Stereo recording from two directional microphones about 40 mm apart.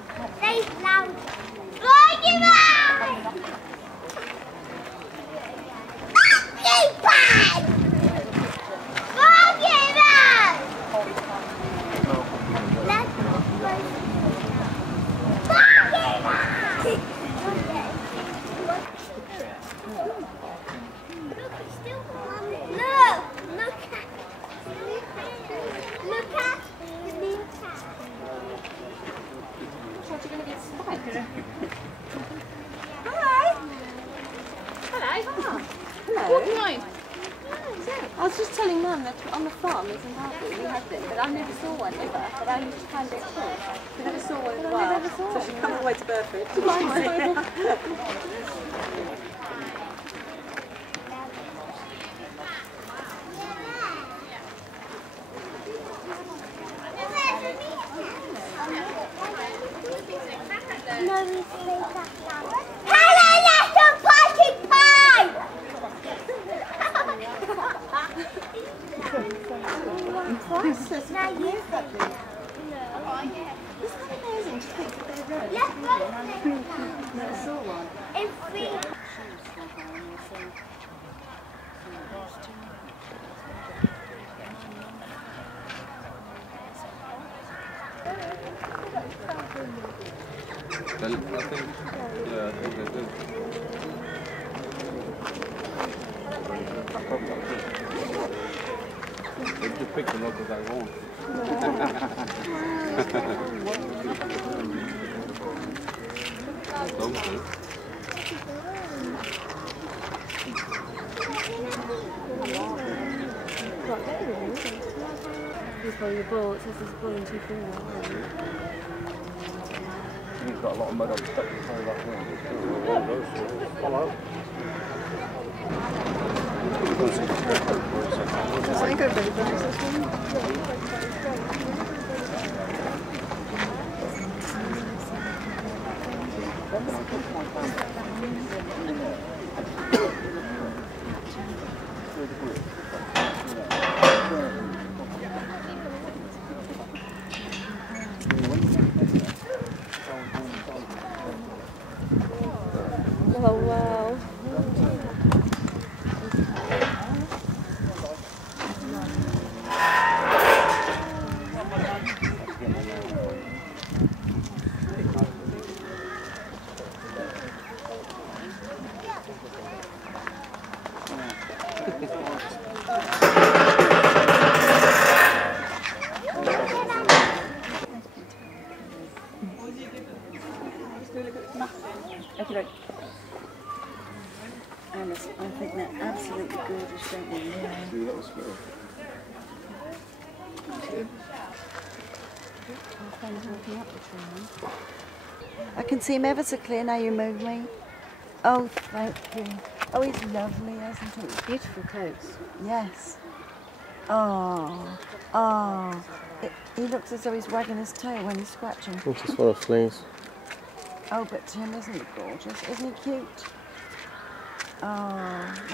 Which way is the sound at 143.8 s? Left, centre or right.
Centre.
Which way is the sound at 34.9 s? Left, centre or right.
Left.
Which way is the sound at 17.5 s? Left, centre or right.
Centre.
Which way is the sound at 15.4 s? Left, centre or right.
Centre.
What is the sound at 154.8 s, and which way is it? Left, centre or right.
Bird, centre.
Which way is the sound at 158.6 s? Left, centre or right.
Centre.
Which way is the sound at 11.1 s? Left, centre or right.
Centre.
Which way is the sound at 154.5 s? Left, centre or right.
Right.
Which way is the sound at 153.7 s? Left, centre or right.
Centre.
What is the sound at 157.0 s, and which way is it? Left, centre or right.
Livestock, centre.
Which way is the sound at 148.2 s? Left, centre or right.
Centre.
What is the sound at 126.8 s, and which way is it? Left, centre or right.
Speech, centre.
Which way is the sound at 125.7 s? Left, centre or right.
Centre.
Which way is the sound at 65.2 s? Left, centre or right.
Centre.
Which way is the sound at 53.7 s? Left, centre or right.
Right.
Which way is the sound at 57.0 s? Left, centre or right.
Right.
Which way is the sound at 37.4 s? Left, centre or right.
Centre.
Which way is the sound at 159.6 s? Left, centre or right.
Centre.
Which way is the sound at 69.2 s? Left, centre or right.
Right.